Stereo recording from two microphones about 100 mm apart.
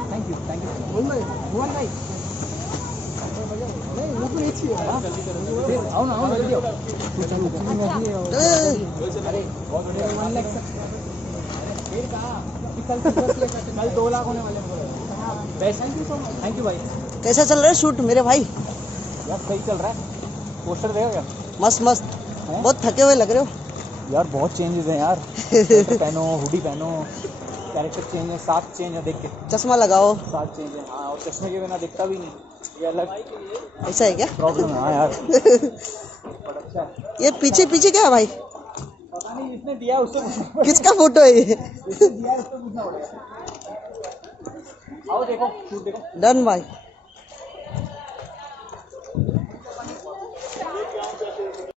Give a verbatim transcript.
thank you thank you Mohan भाई मोहन भाई नहीं वो तो नीचे है जल्दी करो आओ ना आओ जल्दी आओ अरे बहुत बढ़िया वन लाख फिर कहा कल कल दो लाख होने वाले हैं best thank you so much thank you भाई कैसा चल रहा है शूट मेरे भाई यार सही चल रहा है पोस्टर देखो यार मस्त मस्त बहुत थके हुए लग रहे हो यार बहुत चेंजेस हैं यार पहनो हुडी पहनो कैरेक्टर चेंज है साथ चेंज है देख के चश्मा लगाओ साथ चेंज है हाँ और चश्मे के बिना दिखता भी नहीं ये अलग ऐसा है क्या प्रॉब्लम है हाँ यार अच्छा ये पीछे पीछे क्या है भाई पता नहीं इसने दिया उससे किसका फोटो है ये इसने दिया उसको पूछना पड़ेगा आओ देखो शूट देखो डन भाई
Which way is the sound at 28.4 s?
30° right (ahead or behind).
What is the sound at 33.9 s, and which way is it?
Speech, 5° left (ahead or behind).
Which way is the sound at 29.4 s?
10° left (ahead or behind).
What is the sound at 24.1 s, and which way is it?
Speech, 30° right (ahead or behind).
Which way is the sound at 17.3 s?
5° right (ahead or behind).